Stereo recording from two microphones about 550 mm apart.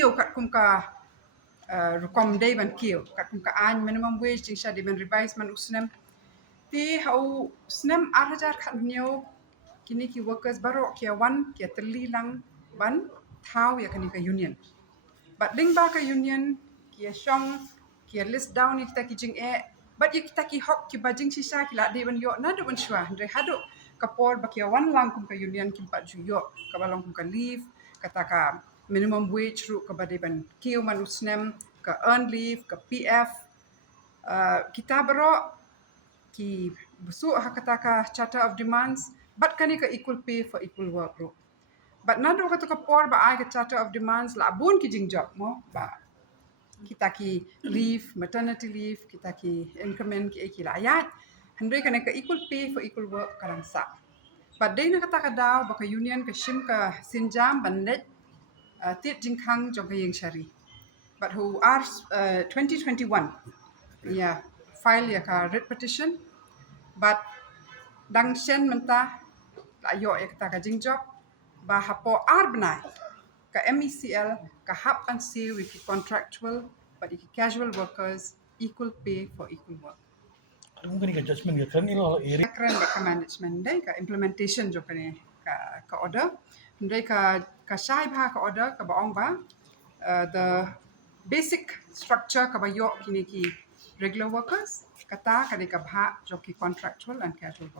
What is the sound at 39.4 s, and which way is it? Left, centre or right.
Speech, left.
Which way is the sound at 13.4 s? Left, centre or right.
Left.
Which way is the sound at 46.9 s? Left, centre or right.
Left.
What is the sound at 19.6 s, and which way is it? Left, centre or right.
Speech, left.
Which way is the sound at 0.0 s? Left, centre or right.
Left.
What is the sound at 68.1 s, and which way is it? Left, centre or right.
A woman's voice, left.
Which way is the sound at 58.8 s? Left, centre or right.
Left.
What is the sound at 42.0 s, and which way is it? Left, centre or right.
Speech, left.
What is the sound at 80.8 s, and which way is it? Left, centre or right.
Speech, left.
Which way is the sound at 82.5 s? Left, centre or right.
Left.